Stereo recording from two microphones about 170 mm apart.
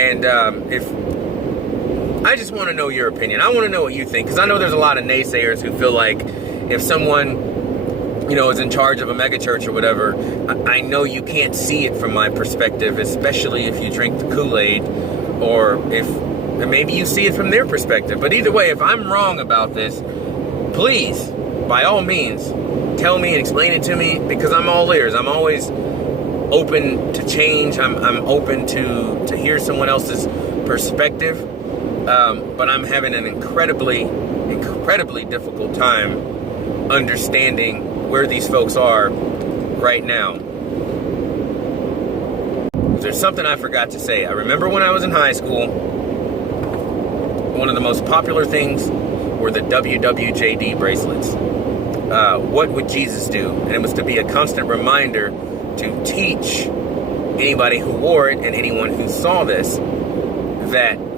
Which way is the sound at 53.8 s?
20° right (ahead or behind).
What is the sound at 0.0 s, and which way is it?
Vehicle, 15° right (ahead or behind).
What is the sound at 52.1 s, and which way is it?
Speech, 20° right (ahead or behind).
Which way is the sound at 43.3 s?
20° right (ahead or behind).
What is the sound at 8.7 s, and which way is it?
Speech, 25° right (ahead or behind).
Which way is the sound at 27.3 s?
20° right (ahead or behind).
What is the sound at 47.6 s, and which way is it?
Speech, 25° right (ahead or behind).